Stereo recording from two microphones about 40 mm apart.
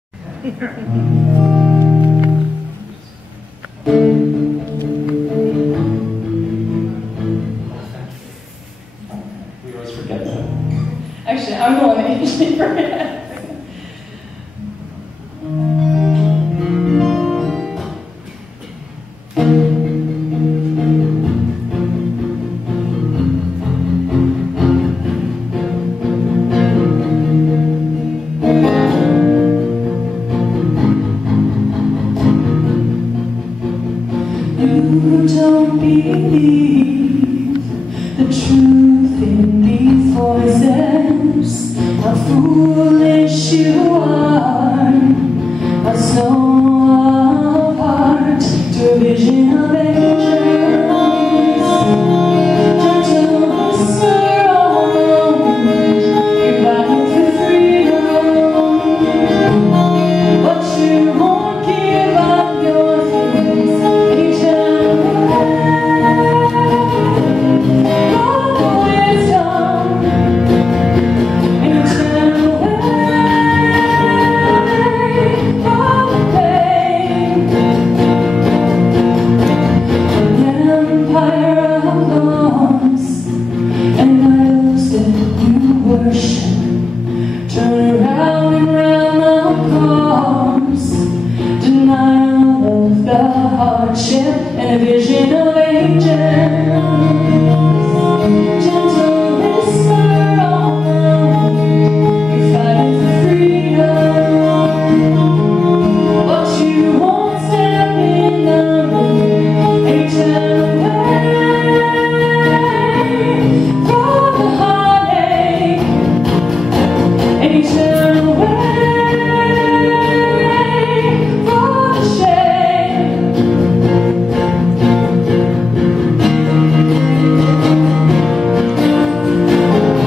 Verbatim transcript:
We always forget that. Actually, I'm the one that usually forgets. You don't believe the truth in these voices, how foolish you are, how so apart to a vision of angels. Try to whisper around, you're battling for freedom, but you won't give up your things. Turn around and round the course, denial of the hardship, and a vision of angels. Gentle whisper on, you're fighting for freedom, but you won't step in the room and turn away from the heartache. And you turn away from the shame.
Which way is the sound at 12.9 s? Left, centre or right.
Centre.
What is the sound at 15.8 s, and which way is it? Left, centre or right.
Music, centre.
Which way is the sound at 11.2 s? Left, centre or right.
Centre.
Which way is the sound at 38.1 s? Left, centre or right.
Centre.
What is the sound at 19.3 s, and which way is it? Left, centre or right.
Music, centre.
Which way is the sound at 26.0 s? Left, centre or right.
Centre.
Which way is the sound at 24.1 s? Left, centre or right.
Centre.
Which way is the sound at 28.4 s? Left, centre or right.
Centre.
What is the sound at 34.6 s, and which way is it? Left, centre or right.
Music, centre.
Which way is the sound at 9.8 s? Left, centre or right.
Centre.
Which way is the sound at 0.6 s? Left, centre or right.
Right.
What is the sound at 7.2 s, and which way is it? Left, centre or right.
Music, centre.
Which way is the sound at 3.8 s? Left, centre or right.
Centre.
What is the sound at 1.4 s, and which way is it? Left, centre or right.
Music, centre.